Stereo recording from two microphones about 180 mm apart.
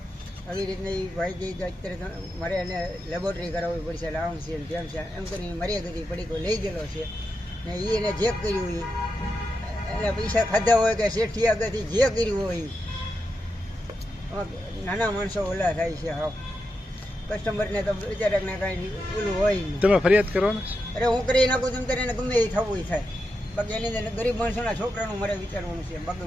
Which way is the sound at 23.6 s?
10° left (ahead or behind).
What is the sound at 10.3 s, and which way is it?
Speech, 20° right (ahead or behind).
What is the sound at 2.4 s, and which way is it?
Speech, 5° left (ahead or behind).